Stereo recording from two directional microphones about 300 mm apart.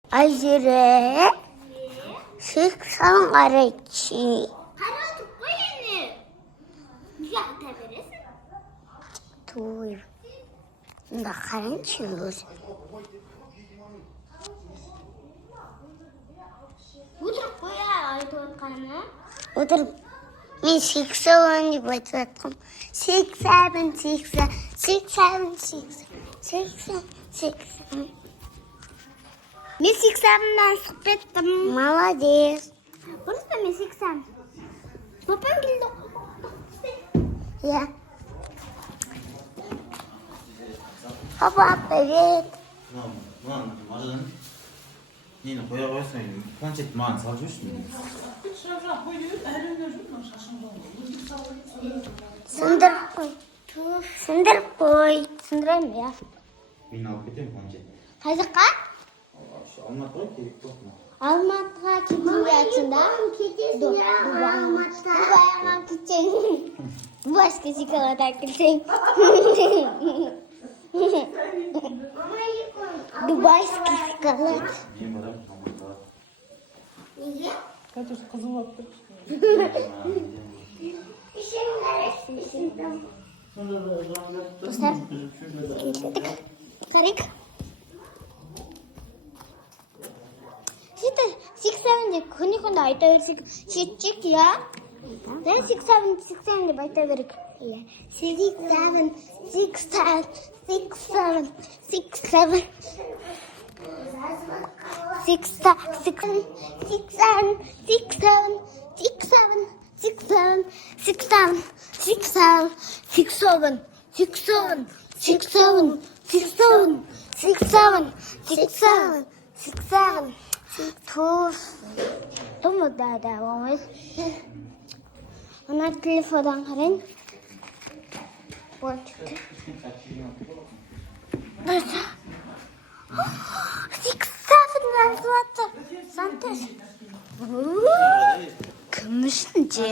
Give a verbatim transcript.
아이들의 식상 아래치. 바로 독거리는 네가 대별했어? 둘. 나 가르치 무슨? 우들 거야 아이들 가는? 우들 미 식사원이 뭐였어? six seven six six seven six six six. Ми сиксамнан супеттам. Молодец. Просто ми сиксам. Супен гилдо. Я. Папа, привет. Мам, мам, 맞아. 니는 보여고 했으면 편집만 사줄 수 있는. Сындырбой. Сындырбой. Сындырайм я. Мен алып кетем планшет. Қай жаққа? Алматыға келіп тоқма. Алматыға кетейін жатсында? Дубайға кетейін. Басқа шоколад әкелсең. Дубайский шоколад. Мен барам Алматыға. Неге? Катюш қызылап тұр. Достар, қарайық. six seven деп күні-күні айта берсек жетчек, я? six seven six seven деп айта берек. six seven six seven six seven six seven six seven six seven six seven six seven six seven six seven six seven six seven six seven six seven six seven six seven six seven six seven six seven two. 너무 나다. 뭐 하나 телефондан қарайын. Вот. Дальше. Six seven называется. Сантеш. Күміш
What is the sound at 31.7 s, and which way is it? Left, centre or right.
A child's voice, centre.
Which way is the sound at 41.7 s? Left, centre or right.
Centre.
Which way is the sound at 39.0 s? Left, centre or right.
Centre.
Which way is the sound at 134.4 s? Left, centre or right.
Centre.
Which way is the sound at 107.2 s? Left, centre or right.
Centre.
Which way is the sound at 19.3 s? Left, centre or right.
Centre.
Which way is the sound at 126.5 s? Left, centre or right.
Centre.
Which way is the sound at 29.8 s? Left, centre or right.
Left.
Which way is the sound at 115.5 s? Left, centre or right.
Right.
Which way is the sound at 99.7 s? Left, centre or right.
Left.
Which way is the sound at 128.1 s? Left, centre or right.
Centre.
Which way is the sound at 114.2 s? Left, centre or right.
Centre.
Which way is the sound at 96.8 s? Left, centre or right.
Centre.